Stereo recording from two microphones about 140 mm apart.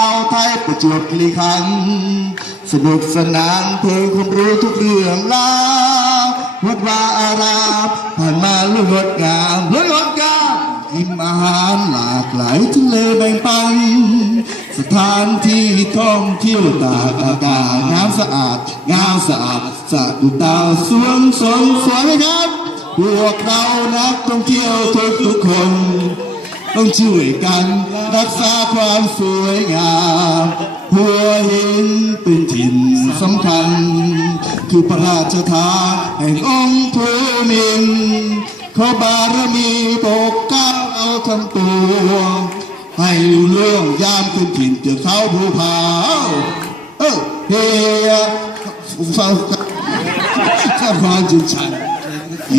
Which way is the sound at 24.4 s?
40° right (ahead or behind).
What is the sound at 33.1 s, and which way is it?
A man's voice, 40° right (ahead or behind).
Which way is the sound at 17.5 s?
45° right (ahead or behind).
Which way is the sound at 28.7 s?
40° right (ahead or behind).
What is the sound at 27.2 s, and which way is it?
A man's voice, 40° right (ahead or behind).